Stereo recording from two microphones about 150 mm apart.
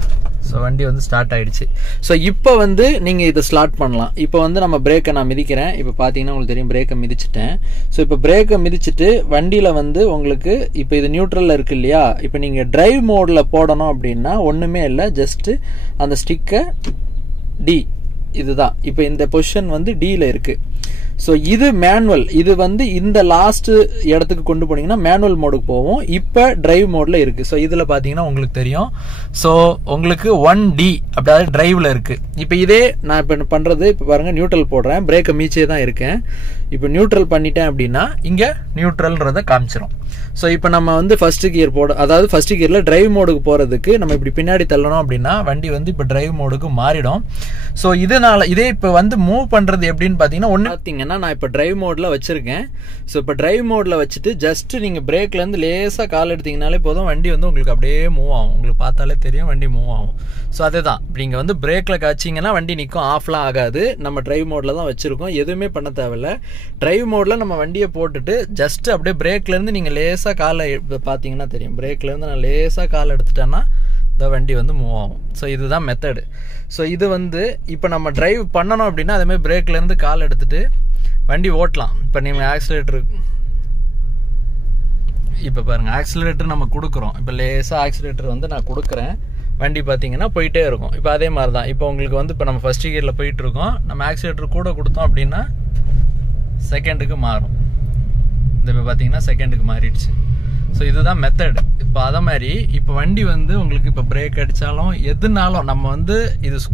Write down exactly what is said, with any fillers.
So வண்டி வந்து start ஆகிடுச்சு. ஸோ இப்போ வந்து நீங்கள் இதை ஸ்லாட் பண்ணலாம். இப்போ வந்து நம்ம பிரேக்கை நான் மிதிக்கிறேன். இப்போ பார்த்தீங்கன்னா உங்களுக்கு தெரியும் பிரேக்கை மிதிச்சிட்டேன். ஸோ இப்போ பிரேக்கை மிதிச்சுட்டு வண்டியில் வந்து உங்களுக்கு இப்போ இது நியூட்ரலில் இருக்குது இல்லையா, இப்போ நீங்கள் டிரைவ் மோடில் போடணும் அப்படின்னா ஒன்றுமே இல்லை, ஜஸ்ட்டு அந்த ஸ்டிக்கை டி இதுதான். இப்போ இந்த பொசிஷன் வந்து டியில் இருக்குது. ஸோ இது மேனுவல். இது வந்து இந்த லாஸ்ட் இடத்துக்கு கொண்டு போனீங்கன்னா மேனுவல் மோடுக்கு போவோம். இப்போ டிரைவ் மோட்ல இருக்கு. ஸோ இதில் பார்த்தீங்கன்னா உங்களுக்கு தெரியும். ஸோ உங்களுக்கு ஒன் டி அதாவது டிரைவ்ல இருக்கு. இப்போ இதே நான் இப்போ பண்றது இப்போ பாருங்க, நியூட்ரல் போடுறேன், பிரேக்கை மீச்சே தான் இருக்கேன். இப்போ நியூட்ரல் பண்ணிட்டேன் அப்படின்னா இங்கே நியூட்ரல்ன்றதை காமிச்சிடும். ஸோ இப்போ நம்ம வந்து ஃபர்ஸ்ட் கியர் போட, அதாவது ஃபர்ஸ்ட் கியரில் டிரைவ் மோடுக்கு போகிறதுக்கு நம்ம இப்படி பின்னாடி தள்ளணும் அப்படின்னா வண்டி வந்து இப்போ டிரைவ் மோடுக்கு மாறிடும். ஸோ இதனால இதே இப்போ வந்து மூவ் பண்ணுறது எப்படின்னு பார்த்தீங்கன்னா ஒன்று பார்த்தீங்கன்னா நான் இப்போ டிரைவ் மோடில் வச்சுருக்கேன். ஸோ இப்போ டிரைவ் மோடில் வச்சுட்டு ஜஸ்ட் நீங்கள் பிரேக்லேருந்து லேசாக கால் எடுத்தீங்கனாலே போதும், வண்டி வந்து உங்களுக்கு அப்படியே மூவ் ஆகும். உங்களுக்கு பார்த்தாலே தெரியும் வண்டி மூவ் ஆகும். ஸோ அதே தான், நீங்கள் வந்து பிரேக்கில் காய்ச்சிங்கன்னா வண்டி நிற்கும், ஆஃப்லாம் ஆகாது. நம்ம டிரைவ் மோடில் தான் வச்சுருக்கோம், எதுவுமே பண்ண தேவையில்லை. டிரைவ் மோடில் நம்ம வண்டியை போட்டுட்டு ஜஸ்ட் அப்படியே பிரேக்லேருந்து நீங்கள் லேசாக காலை பார்த்தீங்கன்னா தெரியும், பிரேக்லேருந்து நான் லேசாக கால் எடுத்துட்டேன்னா இந்த வண்டி வந்து மூவ் ஆகும். ஸோ இதுதான் மெத்தடு. ஸோ இது வந்து இப்போ நம்ம டிரைவ் பண்ணணும் அப்படின்னா அதேமாதிரி பிரேக்லேருந்து கால் எடுத்துட்டு வண்டி ஓட்டலாம். இப்போ நீங்கள் ஆக்சிலேட்டர் இப்போ பாருங்கள், ஆக்சிலேட்டர் நம்ம கொடுக்குறோம். இப்போ லேசாக ஆக்சிலேட்டர் வந்து நான் கொடுக்குறேன், வண்டி பார்த்தீங்கன்னா போயிட்டே இருக்கும். இப்போ அதே மாதிரி தான் இப்போ உங்களுக்கு வந்து இப்போ நம்ம ஃபர்ஸ்ட் கியரில் போயிட்டு இருக்கோம், நம்ம ஆக்சிலேட்டர் கூட கொடுத்தோம் அப்படின்னா செகண்டுக்கு மாறும். இந்த இப்போ பார்த்தீங்கன்னா செகண்டுக்கு மாறிடுச்சு. ஸோ இதுதான் மெத்தட். இப்போ அதை மாதிரி இப்போ வண்டி வந்து உங்களுக்கு இப்போ பிரேக் அடித்தாலும் எதுனாலும் நம்ம வந்து இது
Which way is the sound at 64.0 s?
10° right (ahead or behind).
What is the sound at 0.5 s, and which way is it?
Speech, 20° right (ahead or behind).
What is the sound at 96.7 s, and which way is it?
Speech, 5° right (ahead or behind).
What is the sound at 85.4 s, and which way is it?
Speech, 5° right (ahead or behind).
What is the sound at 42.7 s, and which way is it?
Speech, 15° right (ahead or behind).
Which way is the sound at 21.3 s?
15° right (ahead or behind).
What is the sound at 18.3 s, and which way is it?
Speech, 15° right (ahead or behind).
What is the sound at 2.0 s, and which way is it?
Speech, 10° right (ahead or behind).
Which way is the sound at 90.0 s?
5° left (ahead or behind).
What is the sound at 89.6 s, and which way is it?
A man's voice, 20° left (ahead or behind).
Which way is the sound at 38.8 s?
20° right (ahead or behind).